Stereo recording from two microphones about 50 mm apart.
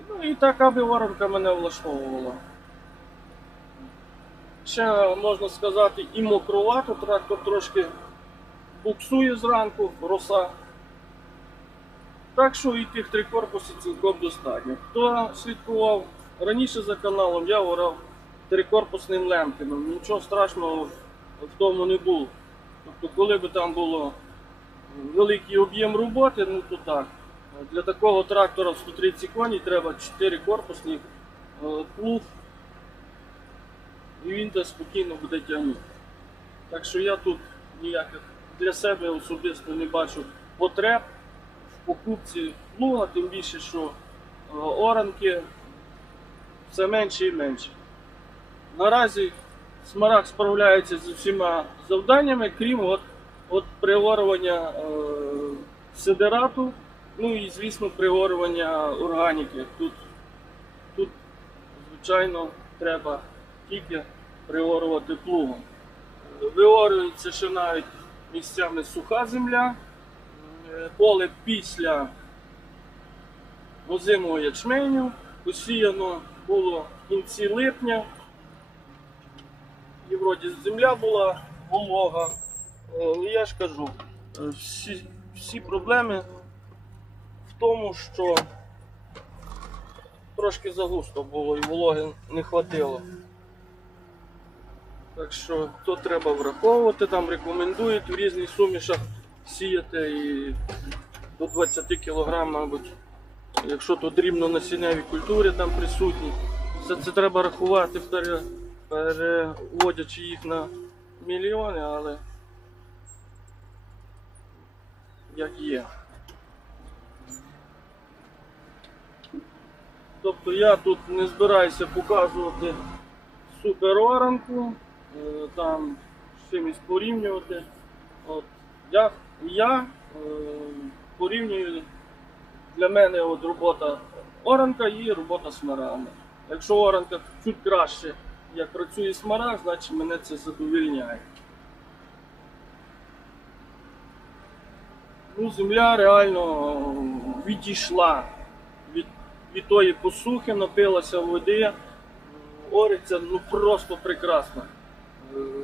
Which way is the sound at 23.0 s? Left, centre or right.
Centre.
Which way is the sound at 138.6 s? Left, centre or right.
Centre.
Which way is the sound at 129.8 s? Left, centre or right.
Right.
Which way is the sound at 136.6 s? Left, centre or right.
Centre.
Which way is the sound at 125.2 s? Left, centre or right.
Centre.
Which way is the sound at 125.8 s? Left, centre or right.
Right.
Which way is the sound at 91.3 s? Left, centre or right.
Centre.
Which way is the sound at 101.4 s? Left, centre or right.
Centre.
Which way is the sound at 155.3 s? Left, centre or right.
Right.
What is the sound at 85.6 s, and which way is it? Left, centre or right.
Speech, centre.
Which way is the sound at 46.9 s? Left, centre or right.
Centre.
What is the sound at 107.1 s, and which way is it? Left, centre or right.
Speech, centre.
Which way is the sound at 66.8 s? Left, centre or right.
Centre.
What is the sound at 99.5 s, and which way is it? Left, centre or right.
Speech, centre.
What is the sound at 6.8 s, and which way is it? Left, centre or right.
Speech, right.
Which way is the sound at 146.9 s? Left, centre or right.
Centre.